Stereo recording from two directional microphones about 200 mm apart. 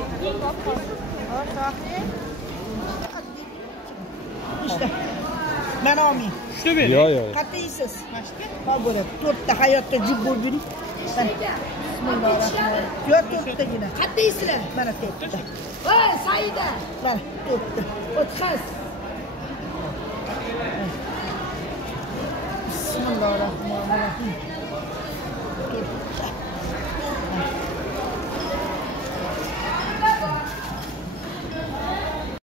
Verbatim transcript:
Mana olmang. Shuni bering. Yo'q, yo'q. Qayerda yeysiz? Mashqa. Bor bo'ladi. to'rtta hayotda jib bo'lib yuring. Bismillahirrohmanirrohim. Yo'q, to'rttagina. Qayerda yeysizlar? Mana to'rtta. Voy, Saida. Mana to'rtta. O'tqaz. Bismillahirrohmanirrohim.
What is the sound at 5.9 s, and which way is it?
Speech, 40° left (ahead or behind).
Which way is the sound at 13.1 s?
45° left (ahead or behind).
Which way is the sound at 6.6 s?
50° left (ahead or behind).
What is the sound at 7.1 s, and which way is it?
Speech, 35° left (ahead or behind).